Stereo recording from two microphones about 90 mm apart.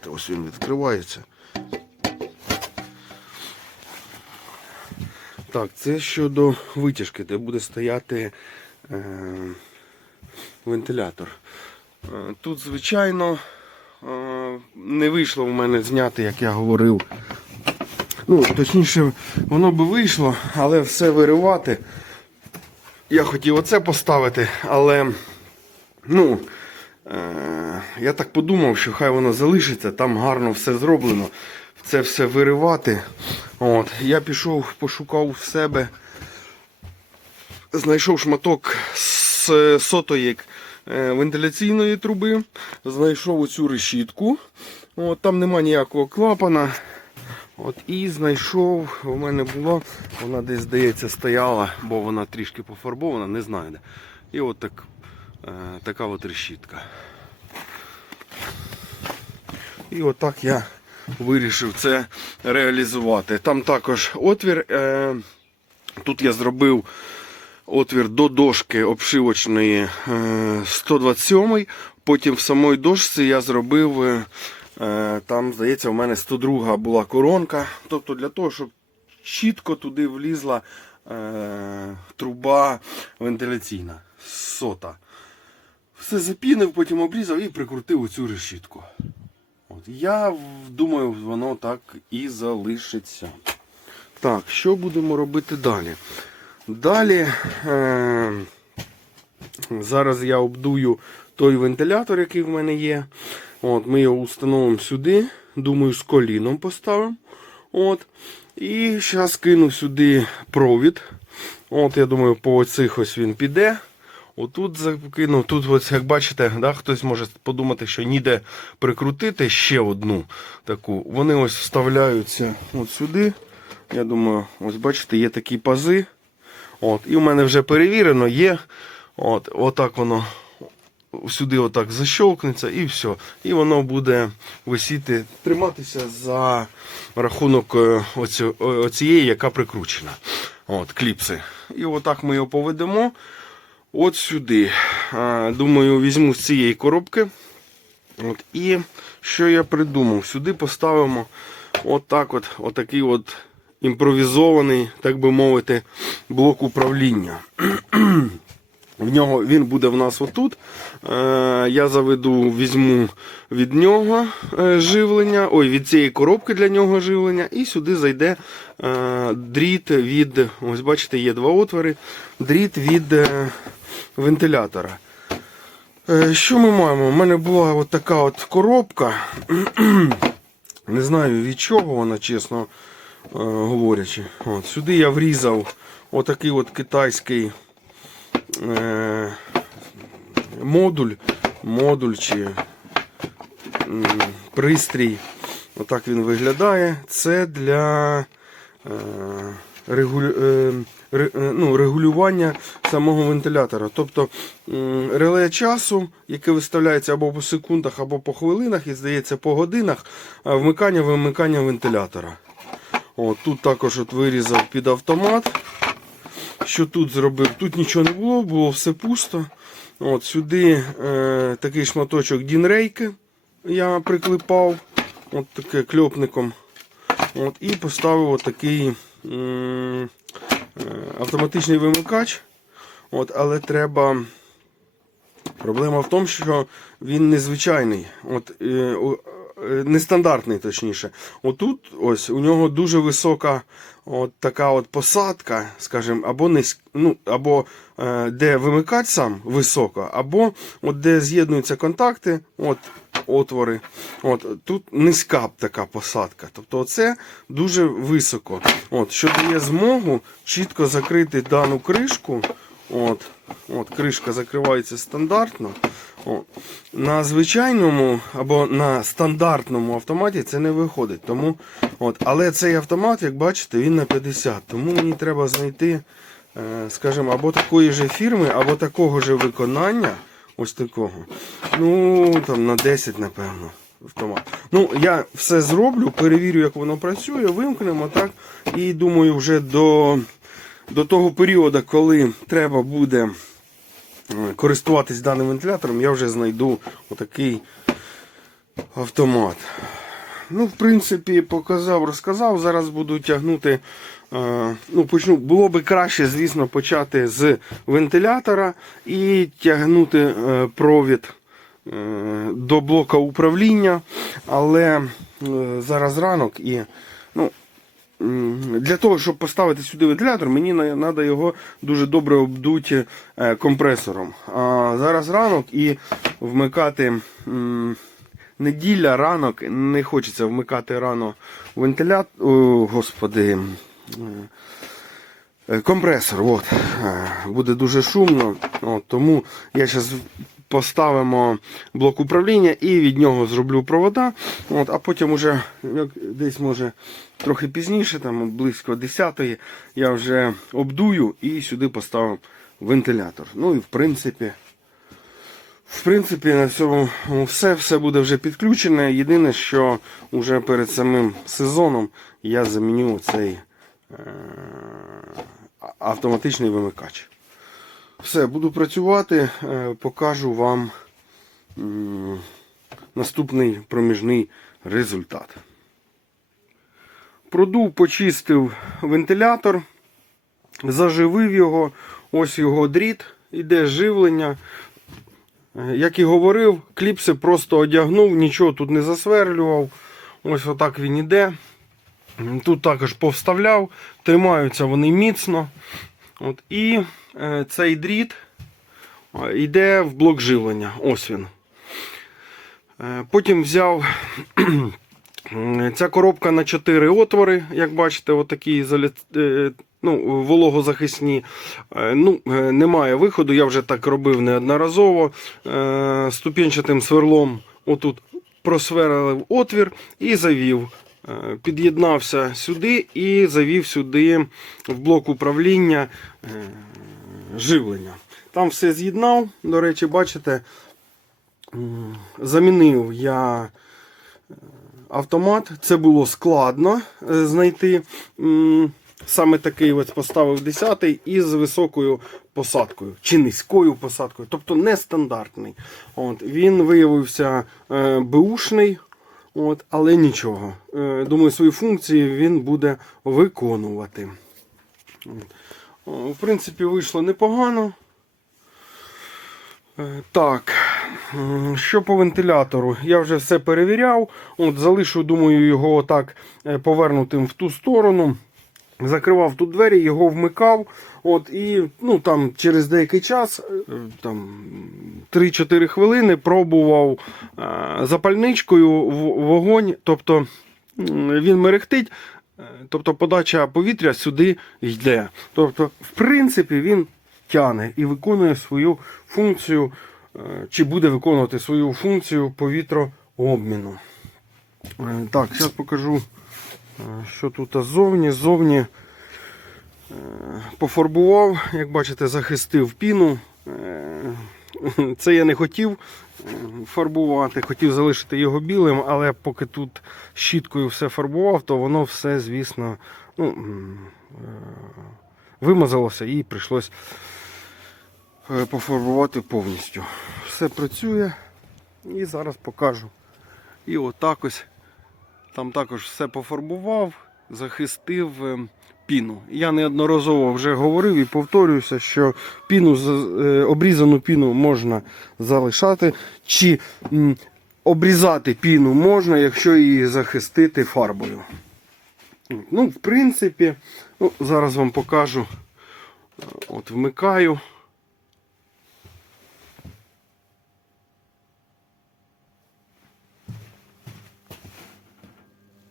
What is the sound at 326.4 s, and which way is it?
Speech, 20° right (ahead or behind).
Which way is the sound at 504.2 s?
5° right (ahead or behind).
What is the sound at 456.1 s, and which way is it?
Speech, 5° right (ahead or behind).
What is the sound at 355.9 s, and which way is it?
Speech, 35° right (ahead or behind).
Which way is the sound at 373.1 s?
50° right (ahead or behind).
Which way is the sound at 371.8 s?
40° right (ahead or behind).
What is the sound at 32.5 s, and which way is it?
Speech, 40° right (ahead or behind).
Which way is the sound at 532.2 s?
90° right.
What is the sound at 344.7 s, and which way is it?
Speech, 40° right (ahead or behind).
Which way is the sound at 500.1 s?
5° left (ahead or behind).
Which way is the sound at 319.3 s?
20° right (ahead or behind).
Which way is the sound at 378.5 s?
5° right (ahead or behind).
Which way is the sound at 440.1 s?
Centre (ahead or behind).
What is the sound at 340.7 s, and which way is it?
Speech, 15° right (ahead or behind).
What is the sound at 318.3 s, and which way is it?
Speech, 30° right (ahead or behind).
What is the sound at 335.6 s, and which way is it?
Speech, 30° right (ahead or behind).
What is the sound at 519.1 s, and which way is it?
Speech, 20° right (ahead or behind).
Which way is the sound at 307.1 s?
5° right (ahead or behind).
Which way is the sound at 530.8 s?
25° right (ahead or behind).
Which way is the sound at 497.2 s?
25° right (ahead or behind).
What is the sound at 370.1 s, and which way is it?
Speech, 35° right (ahead or behind).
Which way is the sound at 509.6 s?
20° right (ahead or behind).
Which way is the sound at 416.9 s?
10° left (ahead or behind).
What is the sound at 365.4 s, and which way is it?
Speech, 25° right (ahead or behind).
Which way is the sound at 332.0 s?
30° right (ahead or behind).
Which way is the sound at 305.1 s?
15° left (ahead or behind).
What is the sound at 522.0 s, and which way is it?
Speech, 30° right (ahead or behind).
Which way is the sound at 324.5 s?
45° right (ahead or behind).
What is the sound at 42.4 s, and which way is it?
Speech, 5° left (ahead or behind).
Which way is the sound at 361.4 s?
30° right (ahead or behind).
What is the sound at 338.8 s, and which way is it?
Speech, 35° right (ahead or behind).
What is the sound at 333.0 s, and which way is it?
Speech, 55° right (ahead or behind).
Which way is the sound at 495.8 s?
20° right (ahead or behind).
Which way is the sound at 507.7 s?
20° right (ahead or behind).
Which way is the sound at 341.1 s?
Centre (ahead or behind).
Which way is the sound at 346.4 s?
70° right (ahead or behind).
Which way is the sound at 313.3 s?
5° left (ahead or behind).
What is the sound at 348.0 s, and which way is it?
Speech, 15° right (ahead or behind).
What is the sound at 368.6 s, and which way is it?
Speech, 90° right.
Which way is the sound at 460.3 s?
5° right (ahead or behind).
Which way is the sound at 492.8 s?
30° right (ahead or behind).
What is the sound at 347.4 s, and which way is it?
Speech, 35° right (ahead or behind).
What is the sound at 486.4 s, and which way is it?
Speech, 25° right (ahead or behind).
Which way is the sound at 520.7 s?
55° right (ahead or behind).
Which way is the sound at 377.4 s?
20° right (ahead or behind).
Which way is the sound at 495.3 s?
35° right (ahead or behind).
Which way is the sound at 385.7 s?
5° right (ahead or behind).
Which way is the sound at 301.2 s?
55° right (ahead or behind).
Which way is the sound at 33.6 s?
15° right (ahead or behind).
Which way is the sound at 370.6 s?
30° right (ahead or behind).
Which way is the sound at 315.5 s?
70° right (ahead or behind).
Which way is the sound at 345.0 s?
25° right (ahead or behind).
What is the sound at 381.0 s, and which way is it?
Speech, 10° right (ahead or behind).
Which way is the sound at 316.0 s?
50° right (ahead or behind).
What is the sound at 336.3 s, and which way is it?
Speech, 55° right (ahead or behind).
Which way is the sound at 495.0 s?
15° right (ahead or behind).